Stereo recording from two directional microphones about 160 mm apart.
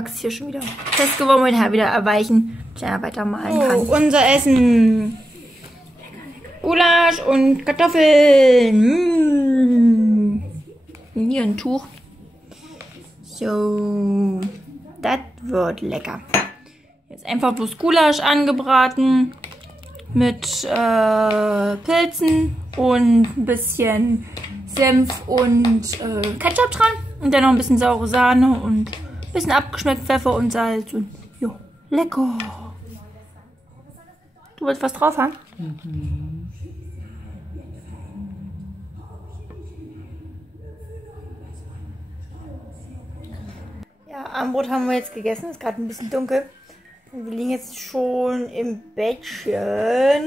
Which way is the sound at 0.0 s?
Centre (ahead or behind).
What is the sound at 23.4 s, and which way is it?
A woman's voice, 15° right (ahead or behind).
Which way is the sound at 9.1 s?
10° left (ahead or behind).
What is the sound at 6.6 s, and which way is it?
Speech, centre (ahead or behind).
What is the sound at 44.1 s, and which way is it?
Speech, centre (ahead or behind).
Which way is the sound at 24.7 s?
20° right (ahead or behind).